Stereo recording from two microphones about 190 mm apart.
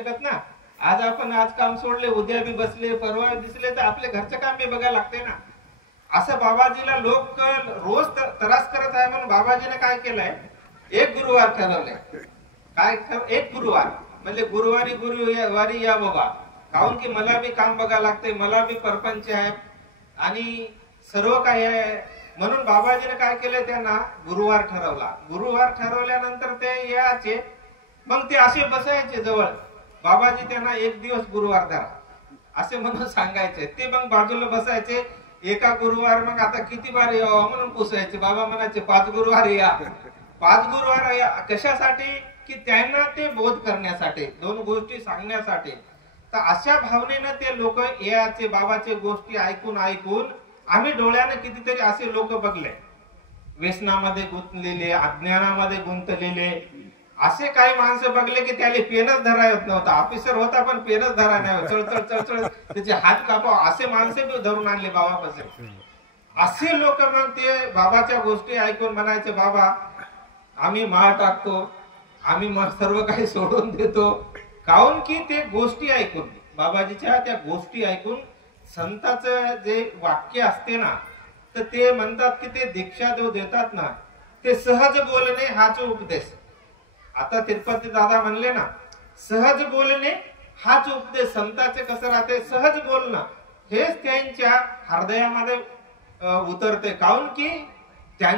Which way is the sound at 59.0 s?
60° left (ahead or behind).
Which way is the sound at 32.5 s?
60° left (ahead or behind).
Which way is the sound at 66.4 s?
65° left (ahead or behind).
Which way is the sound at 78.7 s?
65° left (ahead or behind).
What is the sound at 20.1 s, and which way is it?
A man's voice, 60° left (ahead or behind).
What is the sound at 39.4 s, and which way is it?
A man's voice, 65° left (ahead or behind).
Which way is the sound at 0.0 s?
60° left (ahead or behind).